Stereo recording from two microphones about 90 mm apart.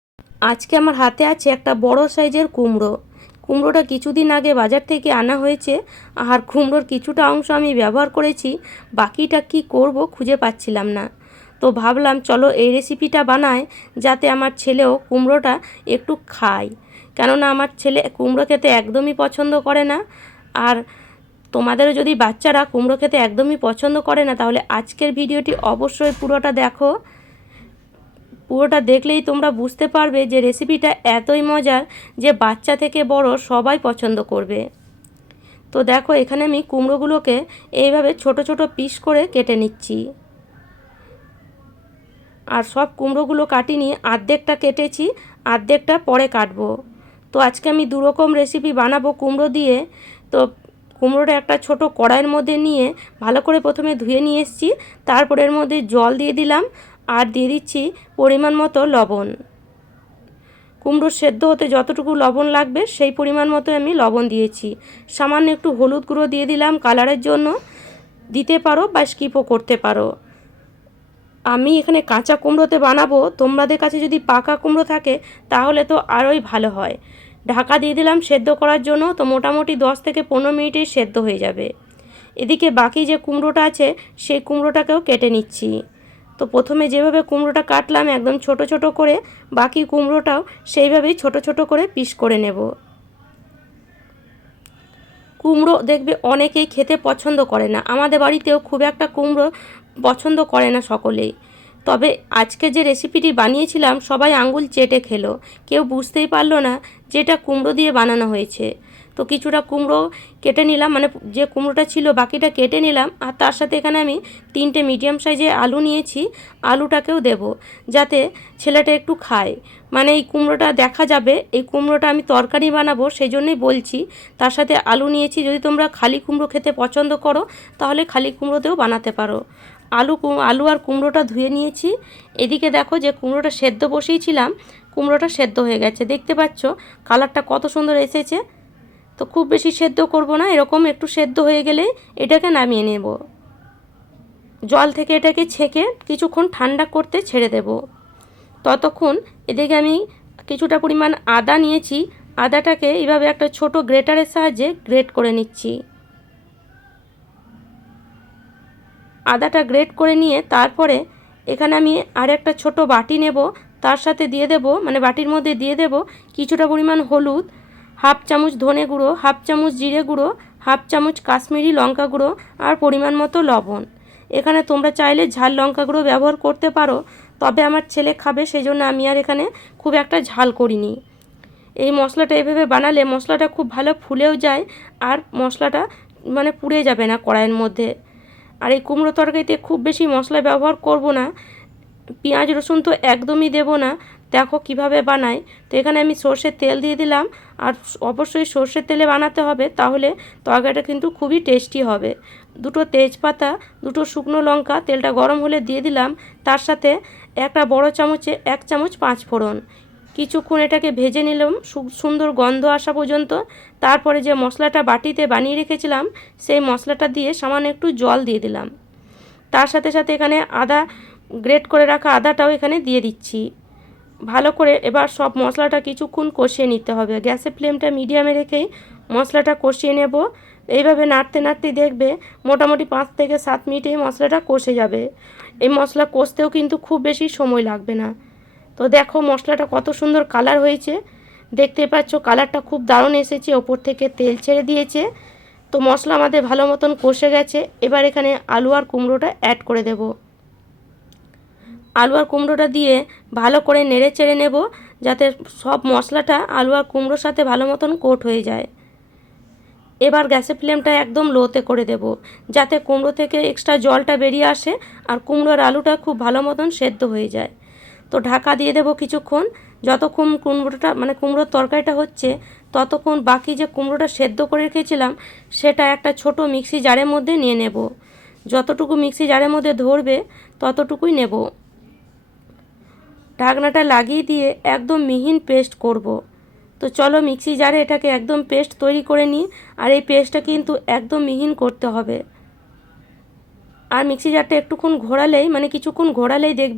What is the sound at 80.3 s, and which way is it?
Speech, 10° left (ahead or behind).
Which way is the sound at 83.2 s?
15° left (ahead or behind).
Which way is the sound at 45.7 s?
30° left (ahead or behind).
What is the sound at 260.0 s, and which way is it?
A woman's voice, 20° left (ahead or behind).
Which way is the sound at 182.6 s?
15° left (ahead or behind).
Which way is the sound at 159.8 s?
20° left (ahead or behind).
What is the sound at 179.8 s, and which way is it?
A woman's voice, 10° left (ahead or behind).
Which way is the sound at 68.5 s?
30° left (ahead or behind).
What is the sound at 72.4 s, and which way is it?
A woman's voice, 35° left (ahead or behind).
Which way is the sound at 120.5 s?
25° left (ahead or behind).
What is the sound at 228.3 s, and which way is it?
A woman's voice, 20° left (ahead or behind).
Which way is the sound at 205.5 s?
20° left (ahead or behind).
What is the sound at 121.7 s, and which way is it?
A woman's voice, 15° left (ahead or behind).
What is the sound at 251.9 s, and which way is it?
A woman's voice, 20° left (ahead or behind).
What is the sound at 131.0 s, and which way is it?
Speech, 25° left (ahead or behind).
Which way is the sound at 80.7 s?
20° left (ahead or behind).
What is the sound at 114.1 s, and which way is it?
A woman's voice, 25° left (ahead or behind).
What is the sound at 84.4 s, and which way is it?
Speech, 15° left (ahead or behind).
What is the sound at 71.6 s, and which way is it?
Speech, 50° left (ahead or behind).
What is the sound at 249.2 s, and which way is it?
A woman's voice, 20° left (ahead or behind).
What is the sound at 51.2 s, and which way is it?
Speech, 25° left (ahead or behind).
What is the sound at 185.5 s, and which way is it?
A woman's voice, 15° left (ahead or behind).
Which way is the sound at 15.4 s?
25° left (ahead or behind).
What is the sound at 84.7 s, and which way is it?
A woman's voice, 25° left (ahead or behind).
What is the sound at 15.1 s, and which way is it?
Speech, 15° left (ahead or behind).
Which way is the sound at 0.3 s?
35° left (ahead or behind).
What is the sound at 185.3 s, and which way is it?
A woman's voice, 5° left (ahead or behind).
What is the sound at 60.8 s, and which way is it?
Speech, 20° left (ahead or behind).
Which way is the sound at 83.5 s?
25° left (ahead or behind).